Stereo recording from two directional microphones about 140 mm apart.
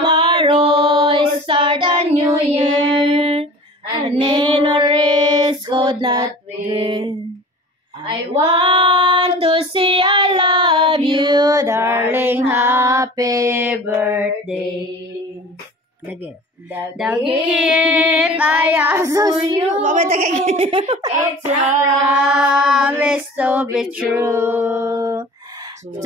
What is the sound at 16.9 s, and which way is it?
Child singing, 10° right (ahead or behind).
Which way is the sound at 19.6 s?
55° right (ahead or behind).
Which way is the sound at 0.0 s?
35° right (ahead or behind).